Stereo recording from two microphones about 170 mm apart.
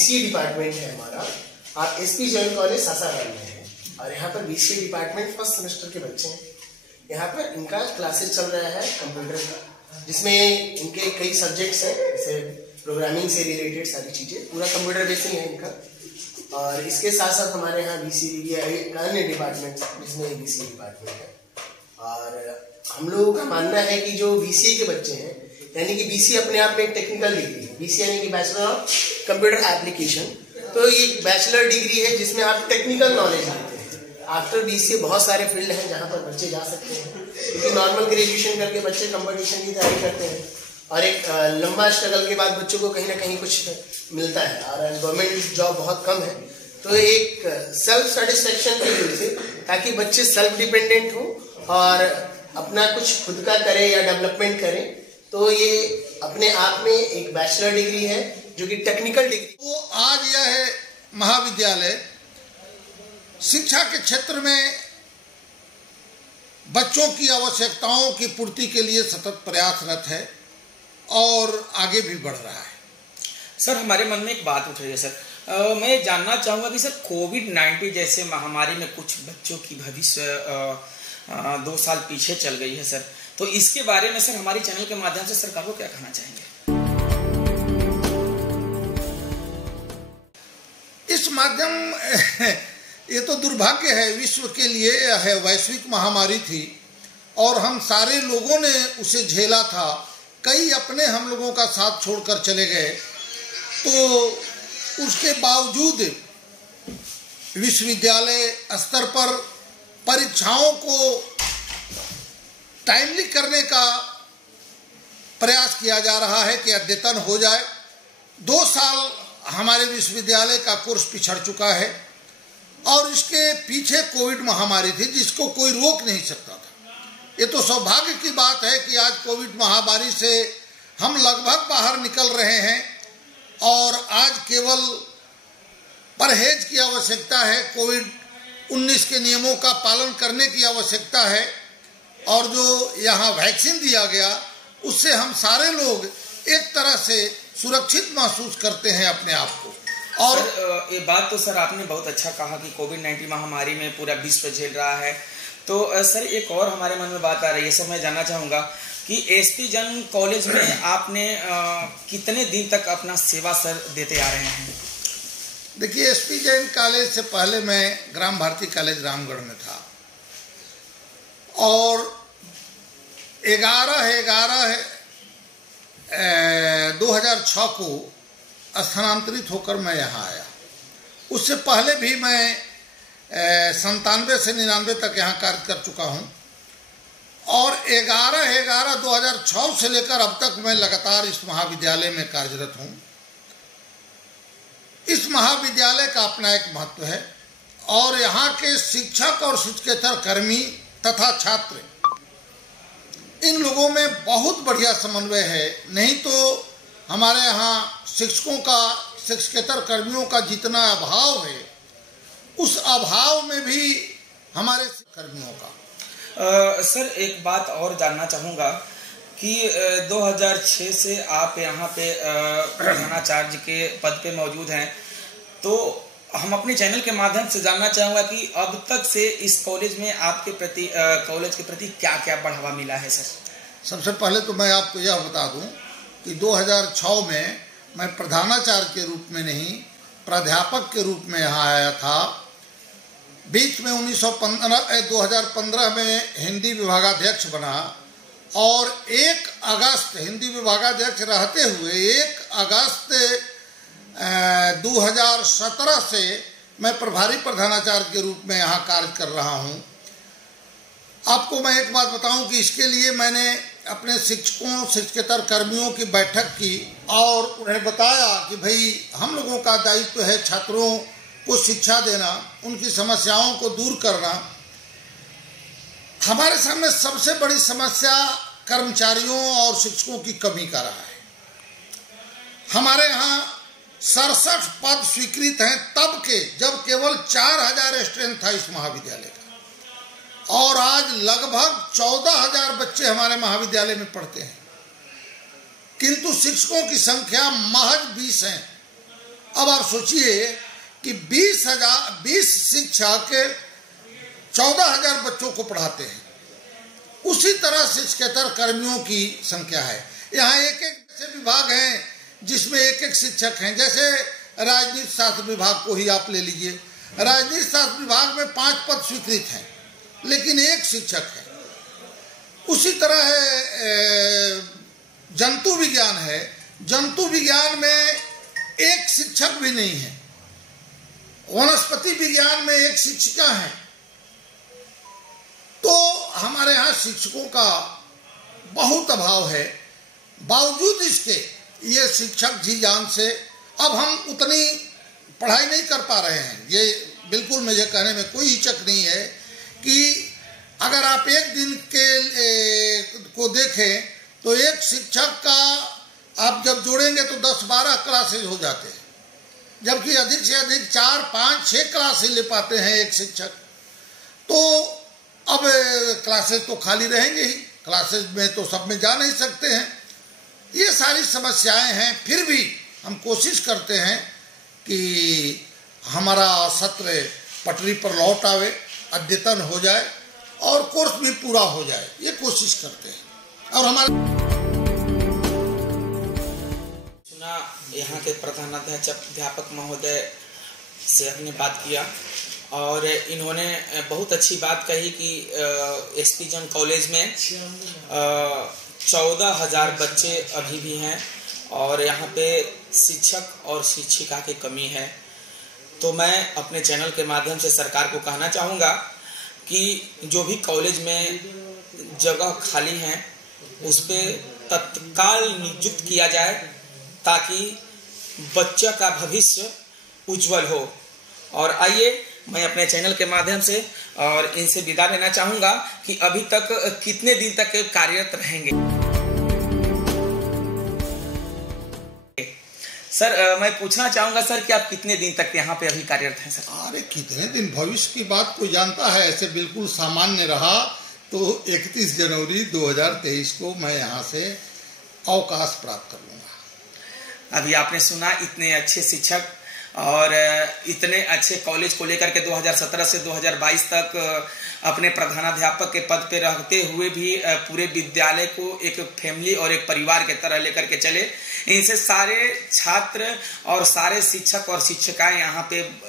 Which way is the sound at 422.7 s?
20° left (ahead or behind).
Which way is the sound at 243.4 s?
5° left (ahead or behind).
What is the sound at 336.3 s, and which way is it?
A woman's voice, 15° left (ahead or behind).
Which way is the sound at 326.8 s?
Centre (ahead or behind).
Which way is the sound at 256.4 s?
Centre (ahead or behind).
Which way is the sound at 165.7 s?
5° right (ahead or behind).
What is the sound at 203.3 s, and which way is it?
Speech, centre (ahead or behind).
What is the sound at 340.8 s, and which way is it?
Speech, 20° right (ahead or behind).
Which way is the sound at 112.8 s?
Centre (ahead or behind).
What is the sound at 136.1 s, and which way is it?
A man's voice, centre (ahead or behind).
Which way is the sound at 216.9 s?
Centre (ahead or behind).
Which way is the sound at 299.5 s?
Centre (ahead or behind).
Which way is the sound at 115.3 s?
Centre (ahead or behind).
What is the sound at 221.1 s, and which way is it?
Speech, 15° right (ahead or behind).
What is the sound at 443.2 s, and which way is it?
Speech, 20° left (ahead or behind).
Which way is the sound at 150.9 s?
25° left (ahead or behind).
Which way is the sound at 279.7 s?
Centre (ahead or behind).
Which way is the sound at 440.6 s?
20° left (ahead or behind).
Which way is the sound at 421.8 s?
Centre (ahead or behind).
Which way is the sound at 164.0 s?
10° left (ahead or behind).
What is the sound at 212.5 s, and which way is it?
A man's voice, centre (ahead or behind).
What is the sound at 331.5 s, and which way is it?
A man's voice, 10° left (ahead or behind).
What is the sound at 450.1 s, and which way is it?
A man's voice, 10° left (ahead or behind).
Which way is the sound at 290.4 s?
Centre (ahead or behind).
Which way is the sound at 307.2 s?
Centre (ahead or behind).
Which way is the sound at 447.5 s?
10° left (ahead or behind).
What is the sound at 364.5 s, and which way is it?
A man's voice, centre (ahead or behind).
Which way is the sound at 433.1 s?
10° left (ahead or behind).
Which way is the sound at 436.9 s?
50° right (ahead or behind).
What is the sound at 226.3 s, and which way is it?
A man's voice, 15° right (ahead or behind).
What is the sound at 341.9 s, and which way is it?
A man's voice, centre (ahead or behind).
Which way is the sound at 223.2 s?
Centre (ahead or behind).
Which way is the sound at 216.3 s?
20° right (ahead or behind).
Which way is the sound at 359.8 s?
Centre (ahead or behind).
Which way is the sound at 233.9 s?
5° left (ahead or behind).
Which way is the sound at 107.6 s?
5° right (ahead or behind).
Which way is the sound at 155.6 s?
5° left (ahead or behind).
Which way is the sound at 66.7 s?
Centre (ahead or behind).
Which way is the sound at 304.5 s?
Centre (ahead or behind).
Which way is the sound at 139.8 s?
Centre (ahead or behind).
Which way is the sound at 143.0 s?
Centre (ahead or behind).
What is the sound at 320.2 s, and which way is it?
Speech, centre (ahead or behind).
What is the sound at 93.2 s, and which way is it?
Speech, centre (ahead or behind).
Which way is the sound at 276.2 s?
5° left (ahead or behind).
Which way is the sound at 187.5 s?
Centre (ahead or behind).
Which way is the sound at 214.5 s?
15° right (ahead or behind).